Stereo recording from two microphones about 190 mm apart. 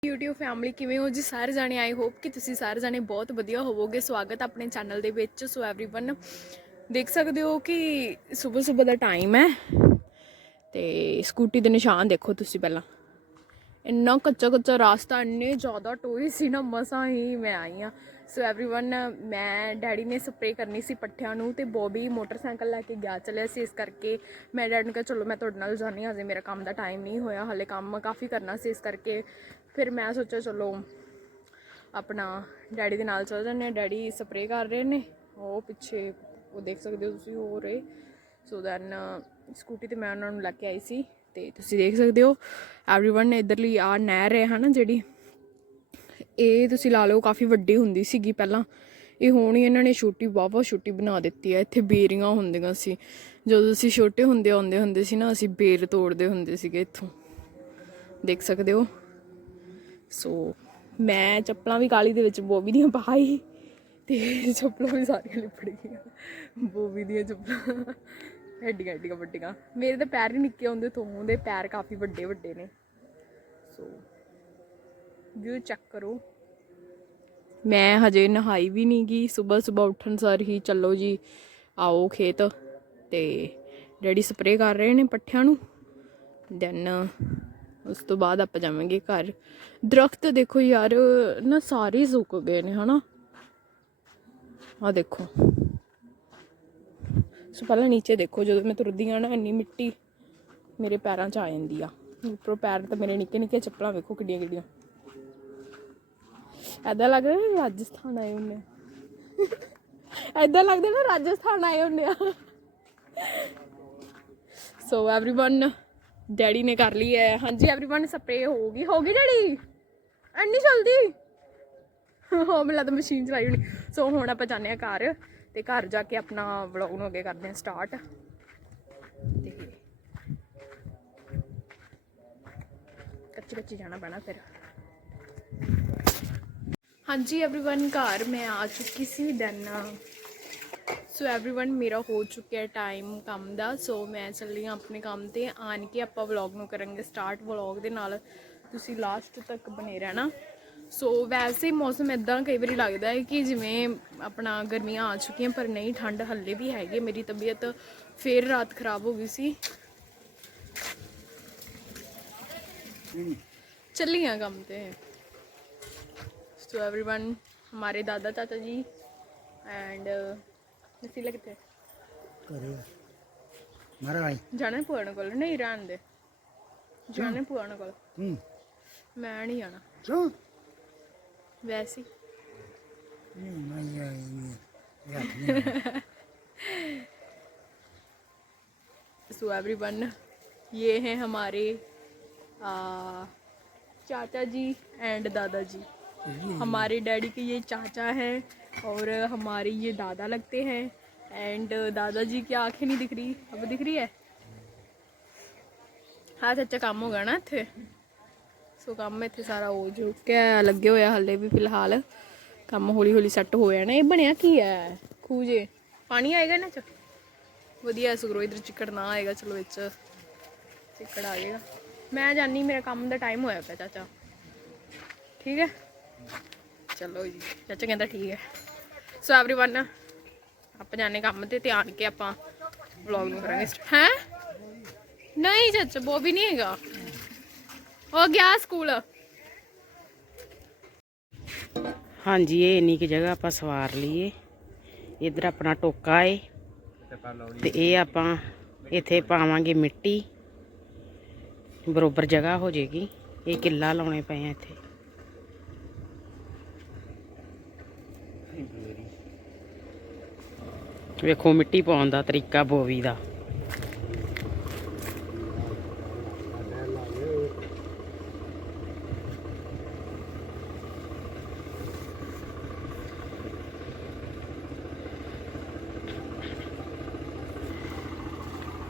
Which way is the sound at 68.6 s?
10° right (ahead or behind).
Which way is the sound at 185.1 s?
5° left (ahead or behind).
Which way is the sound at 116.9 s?
55° right (ahead or behind).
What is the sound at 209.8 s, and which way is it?
A woman's voice, 55° right (ahead or behind).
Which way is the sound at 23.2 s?
10° right (ahead or behind).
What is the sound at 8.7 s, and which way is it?
Speech, 55° right (ahead or behind).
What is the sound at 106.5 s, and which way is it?
Speech, 30° right (ahead or behind).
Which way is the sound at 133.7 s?
10° right (ahead or behind).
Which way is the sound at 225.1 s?
10° right (ahead or behind).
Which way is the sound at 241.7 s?
15° right (ahead or behind).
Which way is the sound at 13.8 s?
30° right (ahead or behind).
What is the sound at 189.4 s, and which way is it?
A woman's voice, 10° left (ahead or behind).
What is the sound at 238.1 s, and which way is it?
Speech, centre (ahead or behind).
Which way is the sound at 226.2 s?
Centre (ahead or behind).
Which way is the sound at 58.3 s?
50° right (ahead or behind).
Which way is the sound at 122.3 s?
15° right (ahead or behind).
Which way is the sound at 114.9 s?
25° right (ahead or behind).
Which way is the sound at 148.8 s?
10° right (ahead or behind).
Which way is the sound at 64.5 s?
20° right (ahead or behind).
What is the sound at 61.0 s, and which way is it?
A woman's voice, 40° right (ahead or behind).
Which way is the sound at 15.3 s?
40° right (ahead or behind).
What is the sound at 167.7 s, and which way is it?
Speech, 5° right (ahead or behind).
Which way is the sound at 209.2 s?
5° right (ahead or behind).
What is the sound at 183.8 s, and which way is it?
Speech, 20° right (ahead or behind).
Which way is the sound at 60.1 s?
50° right (ahead or behind).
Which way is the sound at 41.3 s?
50° right (ahead or behind).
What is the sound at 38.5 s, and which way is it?
A woman's voice, 10° right (ahead or behind).